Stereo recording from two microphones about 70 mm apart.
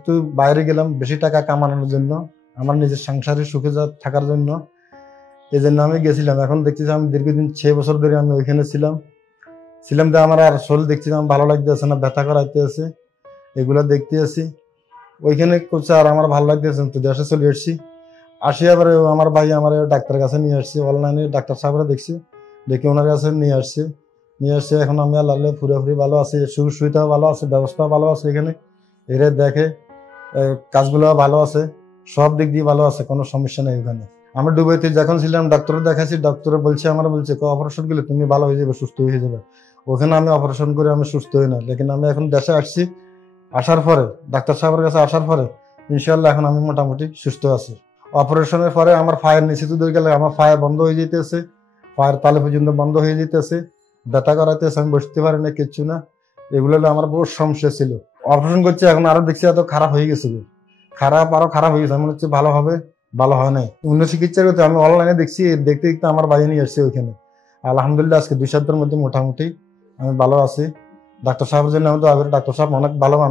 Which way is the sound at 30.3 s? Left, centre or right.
Right.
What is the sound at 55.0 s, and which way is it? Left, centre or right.
A man's voice, right.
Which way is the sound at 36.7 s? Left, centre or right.
Right.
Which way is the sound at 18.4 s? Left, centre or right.
Right.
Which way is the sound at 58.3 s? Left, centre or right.
Right.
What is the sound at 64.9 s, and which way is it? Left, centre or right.
A man's voice, right.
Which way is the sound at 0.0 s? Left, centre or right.
Right.